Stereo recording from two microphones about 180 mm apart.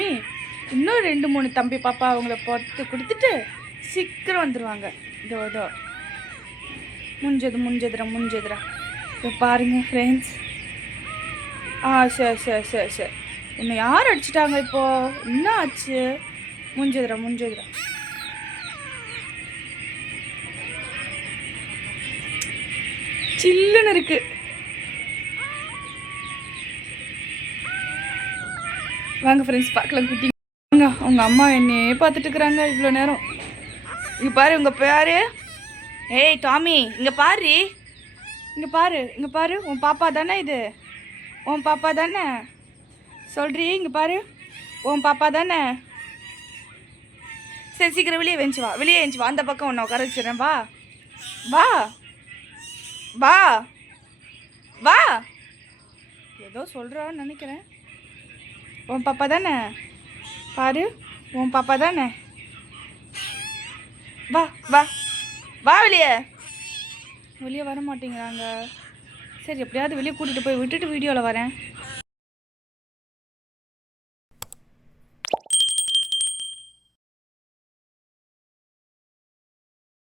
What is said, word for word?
இன்னும் ரெண்டு மூணு தம்பி பாப்பா அவங்கள பொறுத்து கொடுத்துட்டு சீக்கிரம் வந்துடுவாங்க. இதோ இதோ முஞ்சது முஞ்சதுரா முஞ்சதுரா. இப்போ பாருங்கள் ஃப்ரெண்ட்ஸ். ஆ சரி சரி சரி சரி உன்னை யார் அடிச்சிட்டாங்க இப்போது? என்ன ஆச்சு? முஞ்சதுரா முஞ்சதுரா. சில்லுன்னு இருக்கு. வாங்க ஃப்ரெண்ட்ஸ் பார்க்கலாம். குட்டி வாங்க. அவங்க அம்மா என்னையே பார்த்துட்டு இருக்கிறாங்க இவ்வளோ நேரம். இங்கே பாரு உங்கள் பேர். ஏய் டாமி இங்கே பாரு, இங்கே பாரு, இங்கே பாரு. உன் பாப்பா தானே இது? உன் பாப்பா தானே சொல்கிறீ? இங்கே பாரு உன் பாப்பா தானே? சரி சீக்கிரம் வெளியே வெஞ்சு வா, வெளியே வெஞ்சு வா. அந்த பக்கம் உன்னை உட்கார வச்சுறேன். வா வா வா வா. ஏதோ சொல்கிறான்னு நினைக்கிறேன். உன் பாப்பா தானே? பாரு உன் பாப்பா தானே? வா வா வா வெளியே. வெளியே வர மாட்டேங்கிறாங்க. சரி எப்படியாவது வெளியே கூட்டிகிட்டு போய் விட்டுட்டு வீடியோவில் வரேன்.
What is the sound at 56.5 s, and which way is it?
Speech, 10° left (ahead or behind).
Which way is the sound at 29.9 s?
Centre (ahead or behind).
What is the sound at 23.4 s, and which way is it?
Speech, centre (ahead or behind).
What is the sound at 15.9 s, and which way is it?
Speech, 10° left (ahead or behind).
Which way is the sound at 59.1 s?
10° left (ahead or behind).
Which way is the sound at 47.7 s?
10° left (ahead or behind).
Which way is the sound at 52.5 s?
35° left (ahead or behind).